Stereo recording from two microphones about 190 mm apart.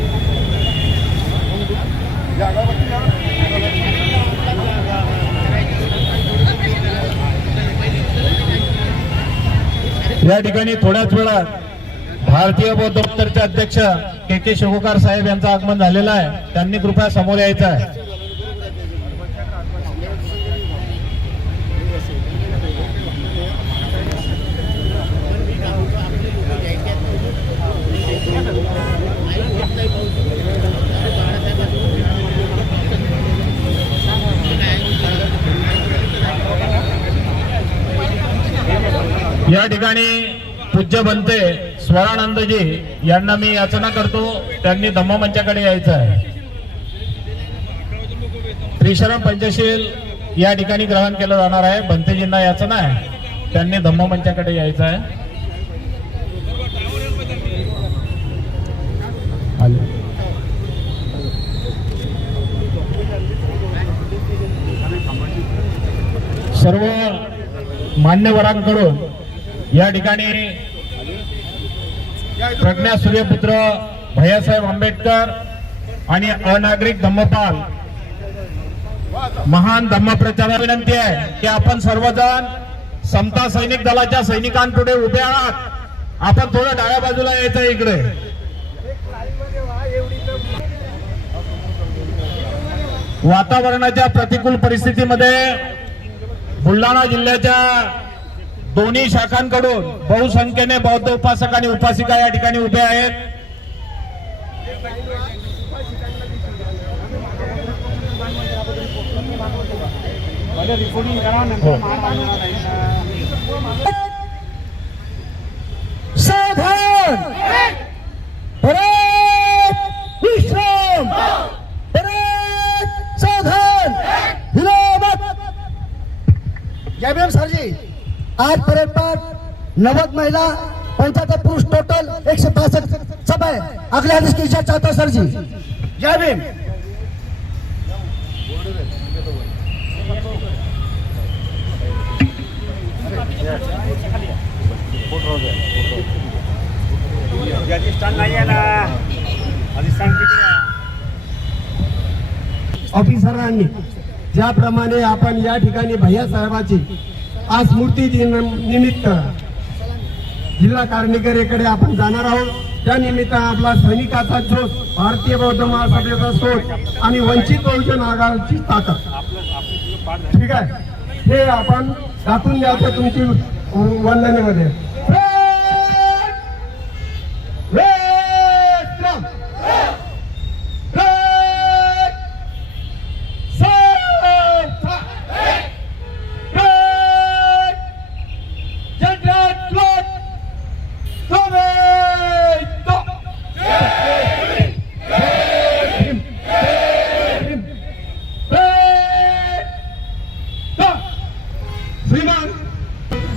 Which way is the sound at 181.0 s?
35° left (ahead or behind).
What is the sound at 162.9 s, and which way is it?
A man's voice, centre (ahead or behind).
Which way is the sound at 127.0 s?
25° left (ahead or behind).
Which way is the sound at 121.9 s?
10° left (ahead or behind).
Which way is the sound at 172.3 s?
Centre (ahead or behind).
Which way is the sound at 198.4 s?
30° left (ahead or behind).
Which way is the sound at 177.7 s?
35° left (ahead or behind).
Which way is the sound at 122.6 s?
20° left (ahead or behind).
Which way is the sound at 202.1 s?
45° left (ahead or behind).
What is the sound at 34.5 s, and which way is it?
Vehicle, 60° right (ahead or behind).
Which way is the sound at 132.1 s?
20° left (ahead or behind).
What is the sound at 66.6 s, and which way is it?
A man's voice, 20° right (ahead or behind).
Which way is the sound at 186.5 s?
40° left (ahead or behind).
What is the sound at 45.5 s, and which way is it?
A man's voice, 15° right (ahead or behind).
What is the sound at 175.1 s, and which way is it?
Music, 35° left (ahead or behind).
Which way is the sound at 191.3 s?
15° left (ahead or behind).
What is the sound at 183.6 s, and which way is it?
Crowd, 35° left (ahead or behind).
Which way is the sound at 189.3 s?
30° left (ahead or behind).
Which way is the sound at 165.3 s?
5° left (ahead or behind).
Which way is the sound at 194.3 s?
60° right (ahead or behind).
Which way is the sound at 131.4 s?
20° left (ahead or behind).